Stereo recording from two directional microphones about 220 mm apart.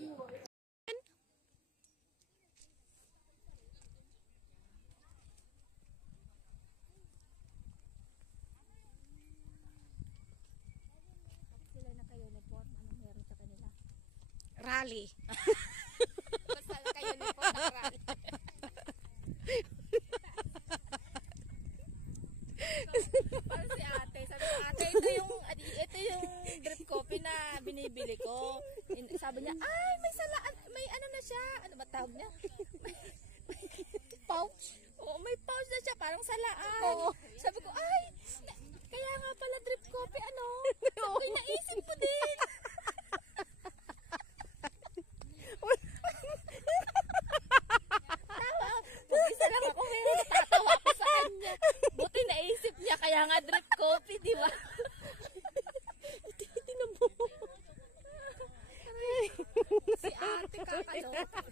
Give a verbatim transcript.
Sila na kayo report, anong meron sa kanila? Rally. Basta na kayo report ang rally. Para si ate, sabi ko, ate, ito yung, ito yung drip coffee na binibili ko. Sabi niya, ay, may salaan, may ano na siya, ano ba tawag niya? May, may pouch? Oo, may pouch na siya, parang salaan. Oo. Sabi ko, ay, kaya nga pala drip coffee, ano? Sabi ko, naisip ko din. Tawa, isa lang ako meron natatawa ko sa kanya. Buti naisip niya, kaya nga drip coffee, di ba? Tinan mo. Si ate kakalo.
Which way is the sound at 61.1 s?
5° left (ahead or behind).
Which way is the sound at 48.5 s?
35° right (ahead or behind).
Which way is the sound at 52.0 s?
35° right (ahead or behind).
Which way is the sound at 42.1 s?
Centre (ahead or behind).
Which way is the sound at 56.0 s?
20° right (ahead or behind).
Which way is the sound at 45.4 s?
10° left (ahead or behind).